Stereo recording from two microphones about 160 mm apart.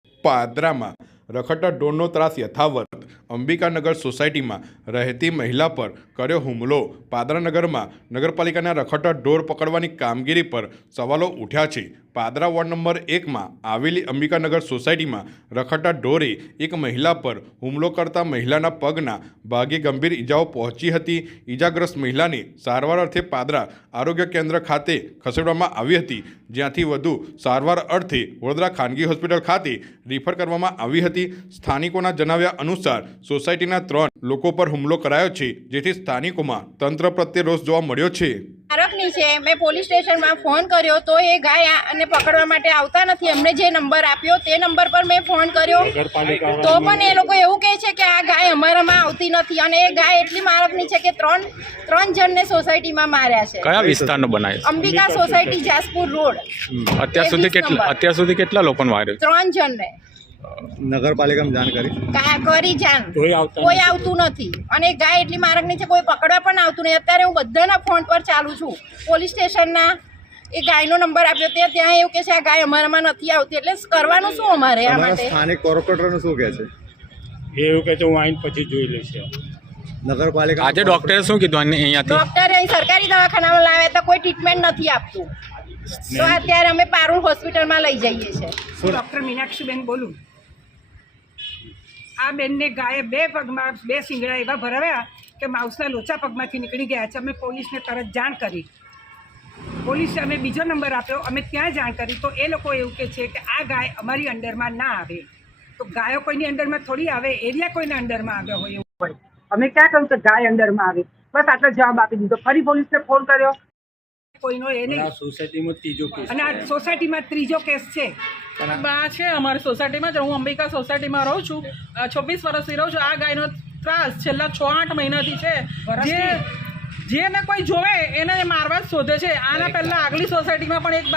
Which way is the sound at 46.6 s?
Centre (ahead or behind).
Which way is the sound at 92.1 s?
5° left (ahead or behind).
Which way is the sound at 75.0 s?
65° right (ahead or behind).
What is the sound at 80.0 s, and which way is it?
A man's voice, 80° right.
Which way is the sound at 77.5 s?
50° left (ahead or behind).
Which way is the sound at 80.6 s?
5° right (ahead or behind).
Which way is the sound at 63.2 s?
50° left (ahead or behind).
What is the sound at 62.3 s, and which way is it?
A woman's voice, 35° left (ahead or behind).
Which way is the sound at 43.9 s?
30° left (ahead or behind).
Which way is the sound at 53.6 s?
Centre (ahead or behind).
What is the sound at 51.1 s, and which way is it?
A woman's voice, 10° left (ahead or behind).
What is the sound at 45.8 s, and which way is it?
Speech, 65° left (ahead or behind).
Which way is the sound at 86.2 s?
15° left (ahead or behind).